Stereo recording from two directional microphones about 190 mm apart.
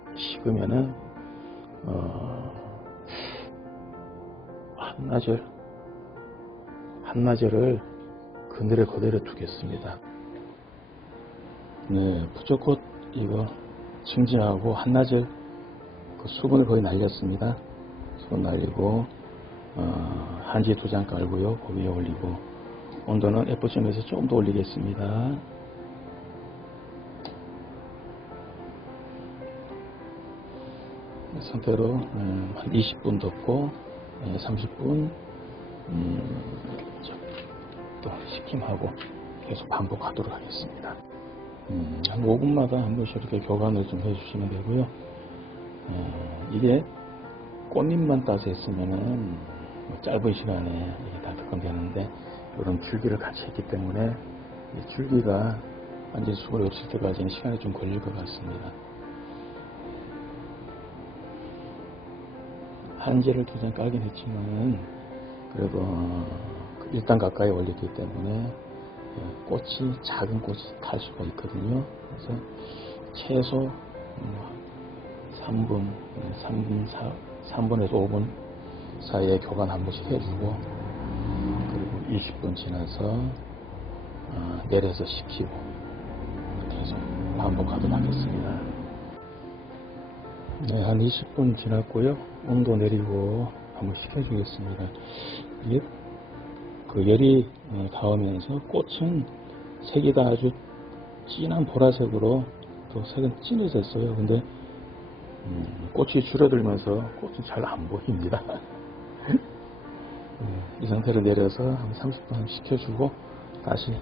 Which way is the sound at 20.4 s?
10° right (ahead or behind).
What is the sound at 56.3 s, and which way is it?
Speech, 30° right (ahead or behind).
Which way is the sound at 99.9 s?
30° right (ahead or behind).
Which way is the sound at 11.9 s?
25° right (ahead or behind).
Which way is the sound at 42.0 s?
35° right (ahead or behind).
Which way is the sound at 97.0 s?
30° right (ahead or behind).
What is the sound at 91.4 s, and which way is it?
Speech, 10° right (ahead or behind).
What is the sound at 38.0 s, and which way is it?
A man's voice, 30° right (ahead or behind).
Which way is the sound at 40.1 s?
20° right (ahead or behind).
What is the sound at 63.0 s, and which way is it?
Speech, 40° right (ahead or behind).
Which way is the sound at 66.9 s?
20° right (ahead or behind).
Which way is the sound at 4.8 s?
5° right (ahead or behind).